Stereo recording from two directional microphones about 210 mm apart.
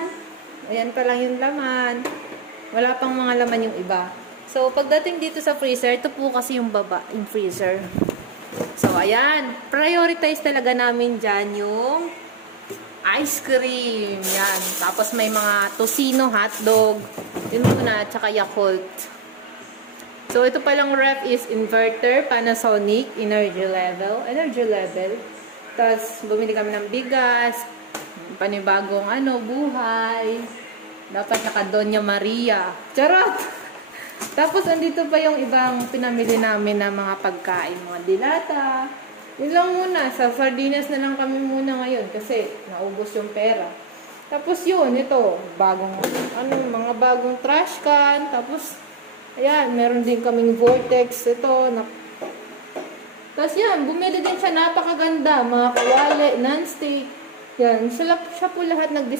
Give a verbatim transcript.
Ayan pa lang yung laman. Wala pang mga laman yung iba. So, pagdating dito sa freezer, ito po kasi yung baba, yung freezer. So, ayan. Prioritize talaga namin dyan yung ice cream. Yan. Tapos may mga tocino hotdog. Yun muna. Tsaka Yakult. So, ito palang ref is inverter, Panasonic, energy level. Energy level. Tapos, bumili kami ng bigas. Panibagong ano, buhay. Dapat naka Doña Maria. Charot! Tapos, andito pa yung ibang pinamili namin na mga pagkain. Mga dilata. Yun lang muna. Sa sardinas na lang kami muna ngayon. Kasi, naubos yung pera. Tapos yun, ito. Bagong, ano, mga bagong trash can. Tapos, ayan, meron din kaming vortex. Ito. Na... Tapos yan, bumili din siya. Napakaganda. Mga kawali, non-stick. Yan. Sila, siya po lahat nag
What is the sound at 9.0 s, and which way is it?
A woman's voice, 60° right (ahead or behind).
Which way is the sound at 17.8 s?
60° right (ahead or behind).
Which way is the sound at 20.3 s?
60° right (ahead or behind).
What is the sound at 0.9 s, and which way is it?
A woman's voice, 55° right (ahead or behind).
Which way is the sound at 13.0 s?
55° right (ahead or behind).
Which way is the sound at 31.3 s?
45° right (ahead or behind).